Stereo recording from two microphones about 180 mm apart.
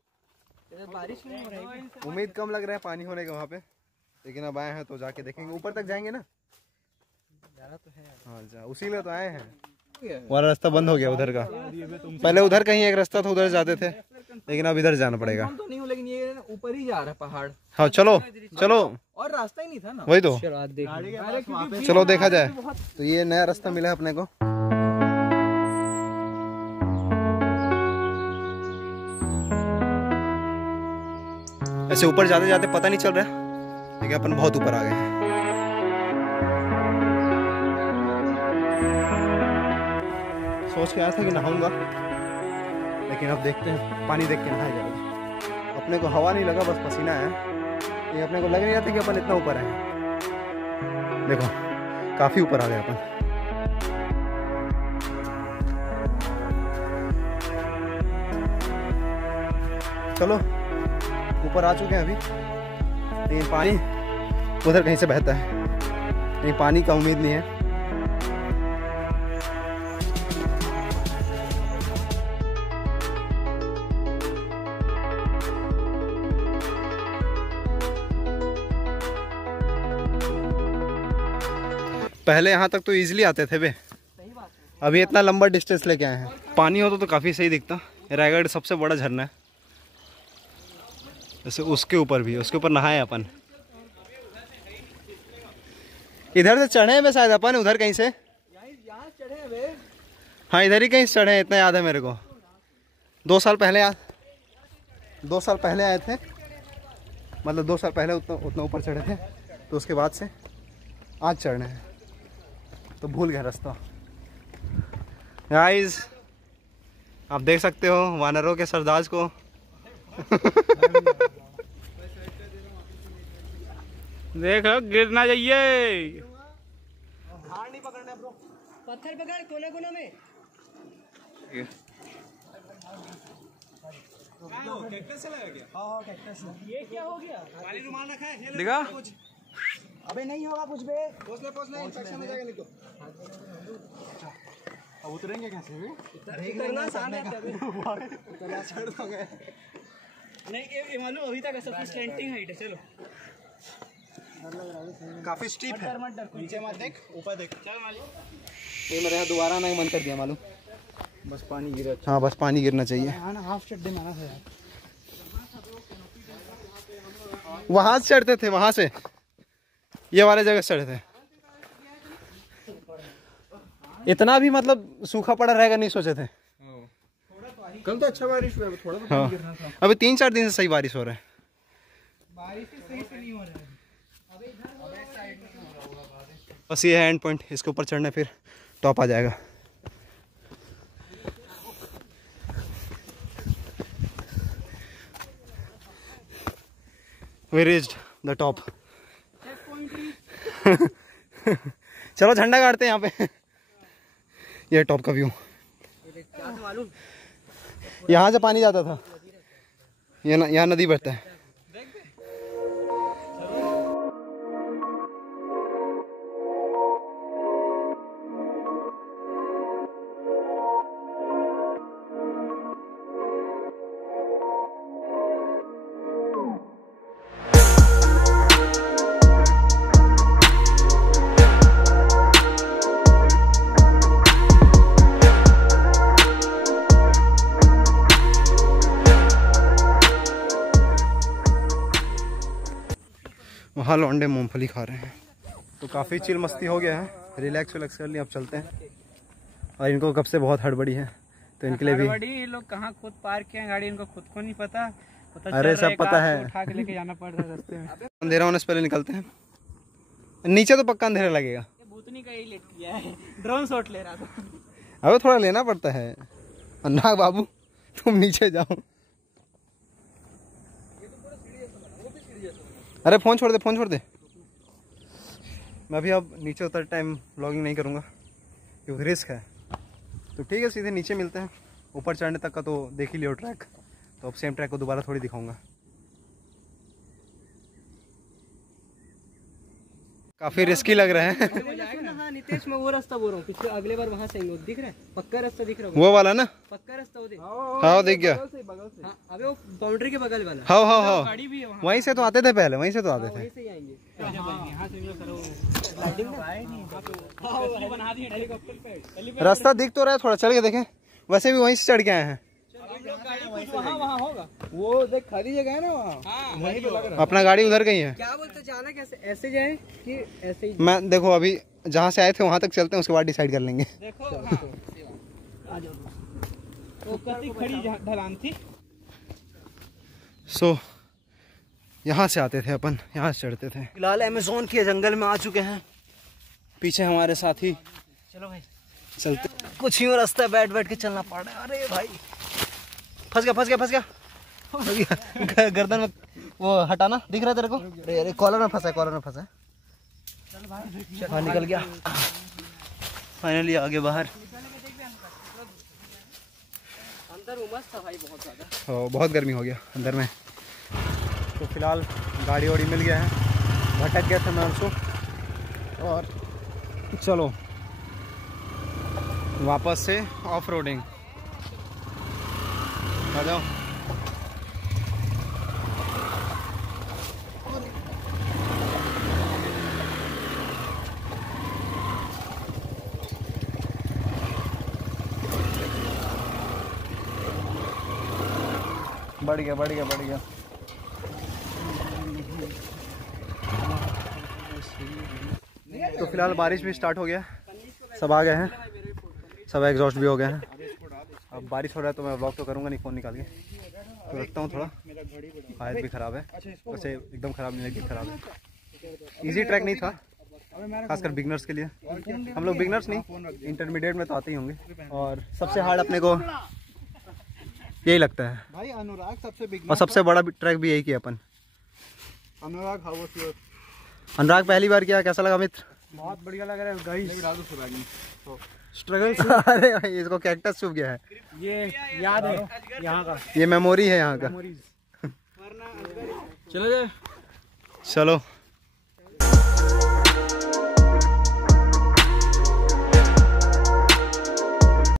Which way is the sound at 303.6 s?
55° left (ahead or behind).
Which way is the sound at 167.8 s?
10° left (ahead or behind).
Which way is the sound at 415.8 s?
25° left (ahead or behind).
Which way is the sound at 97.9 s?
20° left (ahead or behind).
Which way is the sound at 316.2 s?
60° left (ahead or behind).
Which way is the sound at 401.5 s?
10° left (ahead or behind).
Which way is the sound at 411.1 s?
5° left (ahead or behind).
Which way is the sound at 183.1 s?
60° left (ahead or behind).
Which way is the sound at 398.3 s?
10° left (ahead or behind).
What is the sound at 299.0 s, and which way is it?
Speech, 75° left (ahead or behind).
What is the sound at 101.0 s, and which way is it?
Speech, 10° right (ahead or behind).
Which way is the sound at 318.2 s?
60° left (ahead or behind).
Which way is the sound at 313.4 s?
25° left (ahead or behind).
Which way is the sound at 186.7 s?
Centre (ahead or behind).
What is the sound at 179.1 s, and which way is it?
Speech, 10° left (ahead or behind).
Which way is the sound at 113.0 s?
10° left (ahead or behind).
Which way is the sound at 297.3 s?
Centre (ahead or behind).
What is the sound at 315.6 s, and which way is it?
Speech, 75° left (ahead or behind).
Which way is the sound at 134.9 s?
35° right (ahead or behind).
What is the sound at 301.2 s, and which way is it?
A man's voice, 80° left.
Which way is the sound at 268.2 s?
35° left (ahead or behind).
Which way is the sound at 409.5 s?
5° left (ahead or behind).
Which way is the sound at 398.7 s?
25° left (ahead or behind).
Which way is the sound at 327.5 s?
45° left (ahead or behind).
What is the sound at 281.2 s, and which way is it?
Speech, 5° left (ahead or behind).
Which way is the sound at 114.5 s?
50° left (ahead or behind).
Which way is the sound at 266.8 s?
5° left (ahead or behind).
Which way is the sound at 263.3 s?
10° left (ahead or behind).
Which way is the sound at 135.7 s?
45° left (ahead or behind).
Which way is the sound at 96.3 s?
10° left (ahead or behind).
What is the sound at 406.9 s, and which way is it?
Speech, 5° left (ahead or behind).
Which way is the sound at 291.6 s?
75° left (ahead or behind).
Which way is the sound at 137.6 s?
50° right (ahead or behind).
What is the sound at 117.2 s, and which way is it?
Speech, 5° right (ahead or behind).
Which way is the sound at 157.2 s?
25° right (ahead or behind).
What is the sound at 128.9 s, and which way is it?
A man's voice, 50° left (ahead or behind).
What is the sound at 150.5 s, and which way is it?
Speech, 65° right (ahead or behind).